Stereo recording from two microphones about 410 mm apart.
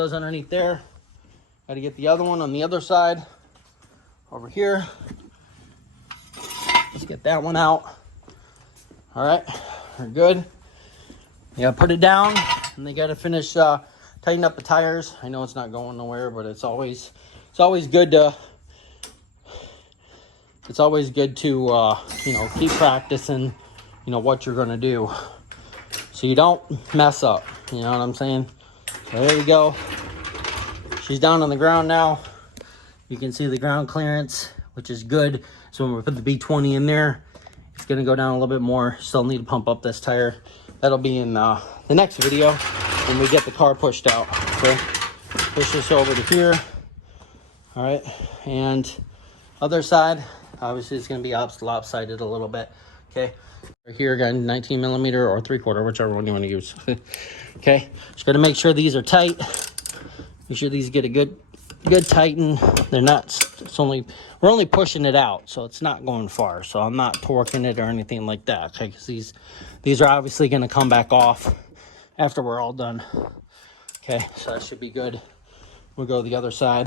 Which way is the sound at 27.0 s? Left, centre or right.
Centre.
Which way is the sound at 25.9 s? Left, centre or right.
Centre.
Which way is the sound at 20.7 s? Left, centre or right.
Centre.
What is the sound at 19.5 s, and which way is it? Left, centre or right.
Gasp, centre.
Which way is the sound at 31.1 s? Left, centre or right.
Centre.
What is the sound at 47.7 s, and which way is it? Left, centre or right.
Speech, centre.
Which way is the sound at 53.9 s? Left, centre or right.
Centre.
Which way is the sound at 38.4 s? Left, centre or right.
Centre.